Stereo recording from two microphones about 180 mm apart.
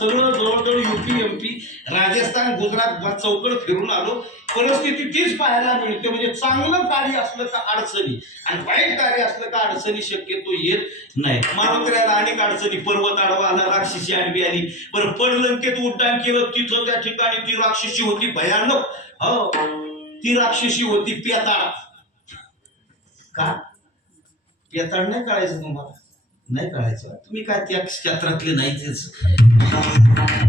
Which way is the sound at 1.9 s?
40° left (ahead or behind).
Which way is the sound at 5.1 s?
40° left (ahead or behind).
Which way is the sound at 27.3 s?
45° left (ahead or behind).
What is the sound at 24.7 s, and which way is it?
A man's voice, 40° left (ahead or behind).